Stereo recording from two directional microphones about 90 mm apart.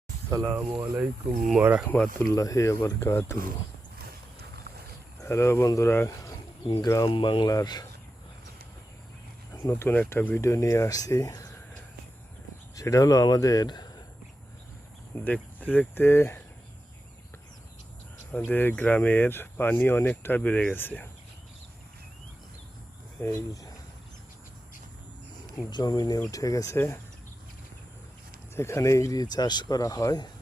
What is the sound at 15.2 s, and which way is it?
Speech, 20° left (ahead or behind).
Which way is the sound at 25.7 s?
45° left (ahead or behind).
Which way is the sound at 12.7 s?
40° left (ahead or behind).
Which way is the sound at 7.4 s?
45° left (ahead or behind).